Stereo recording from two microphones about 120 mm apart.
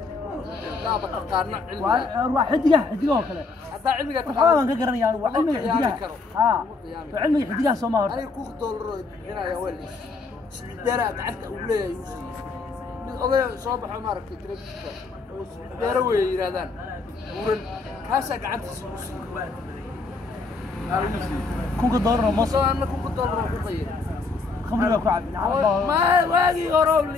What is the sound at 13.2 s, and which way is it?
Speech, 30° right (ahead or behind).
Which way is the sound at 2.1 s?
40° right (ahead or behind).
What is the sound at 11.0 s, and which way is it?
Speech, 30° right (ahead or behind).